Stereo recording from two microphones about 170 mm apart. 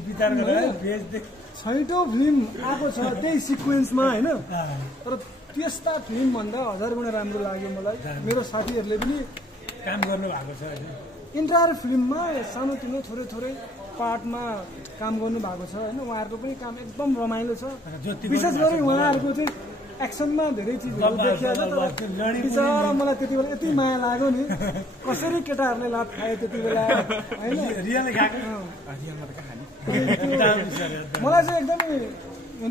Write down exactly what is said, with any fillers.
विचार गरेर भेज देख छैटौं फिल्म आएको छ त्यही सिक्वेन्समा हैन तर त्यस्ता फिल्म भन्दा हजार गुणा राम्रो लाग्यो मलाई मेरो साथीहरुले पनि काम गर्नु भएको छ हैन इन्टायर फिल्ममा सानो तिनो थोरै थोरै पार्टमा काम गर्नु भएको छ हैन उहाँहरुको पनि काम एकदम रमाइलो छ विशेष गरी उहाँहरुको चाहिँ एक्सनमा धेरै चीजहरु देखिया छ तर बिचारा मलाई त्यतिबेला यति माया लाग्यो नि कसरी केटाहरुले लात खाए त्यतिबेला हैन रियलले खाएको रियलमा त खानी मलाई चाहिँ एकदमै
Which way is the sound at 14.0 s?
15° left (ahead or behind).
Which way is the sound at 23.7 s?
25° left (ahead or behind).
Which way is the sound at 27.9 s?
55° left (ahead or behind).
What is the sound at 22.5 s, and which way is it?
Speech, 15° left (ahead or behind).